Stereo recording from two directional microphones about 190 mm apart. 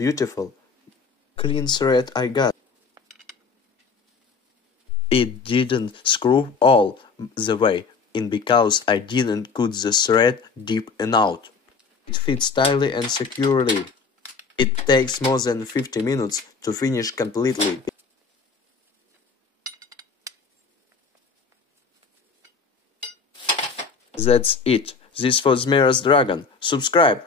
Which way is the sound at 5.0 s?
30° left (ahead or behind).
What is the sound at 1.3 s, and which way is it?
Speech, 25° left (ahead or behind).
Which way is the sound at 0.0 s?
15° left (ahead or behind).